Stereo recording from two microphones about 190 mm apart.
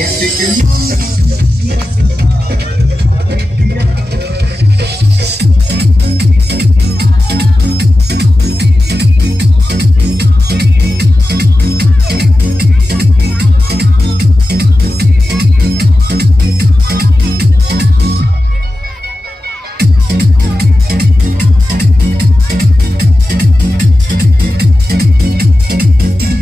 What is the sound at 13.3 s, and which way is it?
Music, 55° right (ahead or behind).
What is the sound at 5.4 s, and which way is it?
Music, 60° right (ahead or behind).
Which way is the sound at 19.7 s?
55° right (ahead or behind).